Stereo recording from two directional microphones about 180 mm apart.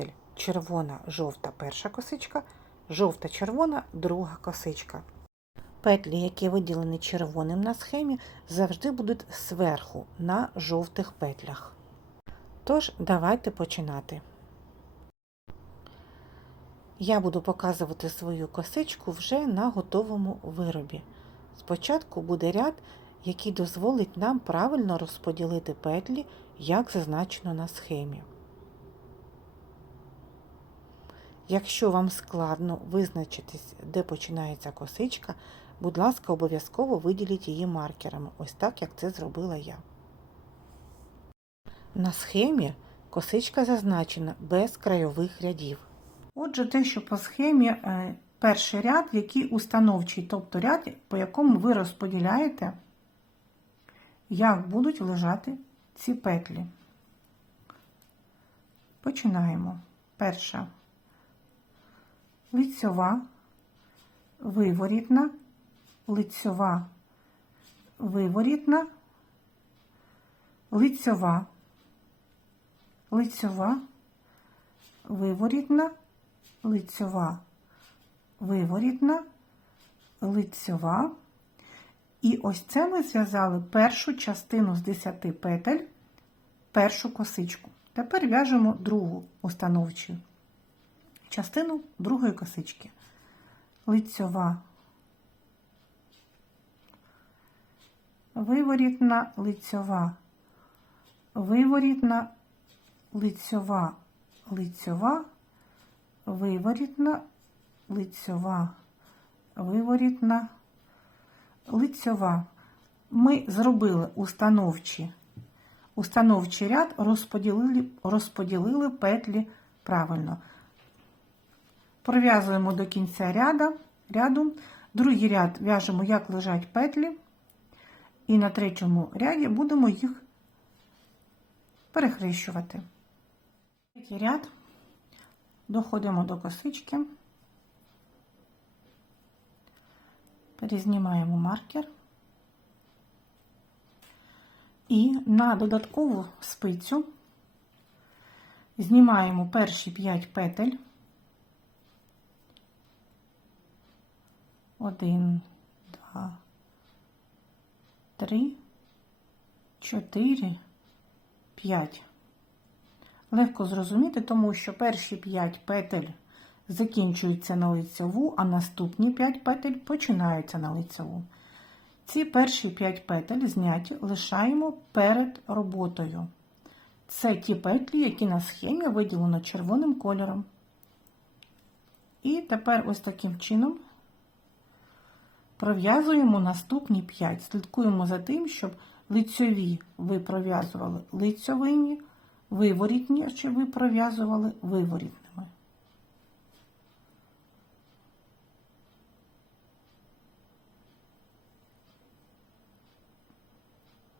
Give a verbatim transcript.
червона, жовта перша косичка, жовта-червона друга косичка. Петлі, які виділені червоним на схемі, завжди будуть зверху на жовтих петлях. Тож, давайте починати. Я буду показувати свою косичку вже на готовому виробі. Спочатку буде ряд, який дозволить нам правильно розподілити петлі, як зазначено на схемі. Якщо вам складно визначитись, де починається косичка, будь ласка, обов'язково виділіть її маркерами, ось так, як це зробила я. На схемі косичка зазначена без краєвих рядів. Отже, те, що по схемі перший ряд, який установчий, тобто ряд, по якому ви розподіляєте, як будуть лежати ці петлі. Починаємо. Перша лицьова, виворітна, лицьова, виворітна, лицьова, лицьова, виворітна, лицьова, виворітна, лицьова. І ось це ми зв'язали першу частину з десяти петель, першу косичку. Тепер в'яжемо другу установчу частину другої косички. Лицьова, виворітна, лицьова, виворітна, лицьова, лицьова, виворітна, лицьова, виворітна, лицьова. Ми зробили установчий, установчий ряд, розподілили, розподілили петлі правильно. Пров'язуємо до кінця ряду, ряду. Другий ряд в'яжемо, як лежать петлі. І на третьому ряді будемо їх перехрещувати. Третій ряд. Доходимо до косички. Перезнімаємо маркер. І на додаткову спицю знімаємо перші п'ять петель. Один, два, три, чотири, п'ять. Легко зрозуміти, тому що перші п'ять петель закінчуються на лицьову, а наступні п'ять петель починаються на лицьову. Ці перші п'ять петель зняті лишаємо перед роботою. Це ті петлі, які на схемі виділено червоним кольором. І тепер ось таким чином пров'язуємо наступні п'ять. Слідкуємо за тим, щоб лицьові ви пров'язували лицьовими, виворітні, щоб ви пров'язували виворітними.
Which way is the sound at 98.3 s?
15° left (ahead or behind).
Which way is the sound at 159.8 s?
25° left (ahead or behind).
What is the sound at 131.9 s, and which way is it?
A woman's voice, 15° left (ahead or behind).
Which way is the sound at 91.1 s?
15° left (ahead or behind).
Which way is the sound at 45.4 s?
25° right (ahead or behind).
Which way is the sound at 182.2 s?
25° left (ahead or behind).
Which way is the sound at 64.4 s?
15° left (ahead or behind).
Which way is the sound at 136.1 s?
20° left (ahead or behind).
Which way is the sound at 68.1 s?
15° left (ahead or behind).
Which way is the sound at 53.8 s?
15° left (ahead or behind).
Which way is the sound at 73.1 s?
15° left (ahead or behind).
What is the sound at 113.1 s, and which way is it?
Speech, 15° left (ahead or behind).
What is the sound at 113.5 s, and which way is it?
A woman's voice, 20° left (ahead or behind).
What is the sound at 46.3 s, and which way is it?
Speech, 20° left (ahead or behind).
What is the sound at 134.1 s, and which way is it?
Speech, 25° left (ahead or behind).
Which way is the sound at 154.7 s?
25° left (ahead or behind).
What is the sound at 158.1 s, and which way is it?
Speech, 25° left (ahead or behind).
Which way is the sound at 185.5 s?
25° left (ahead or behind).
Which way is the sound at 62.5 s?
15° left (ahead or behind).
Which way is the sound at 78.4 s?
15° left (ahead or behind).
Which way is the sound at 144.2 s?
25° left (ahead or behind).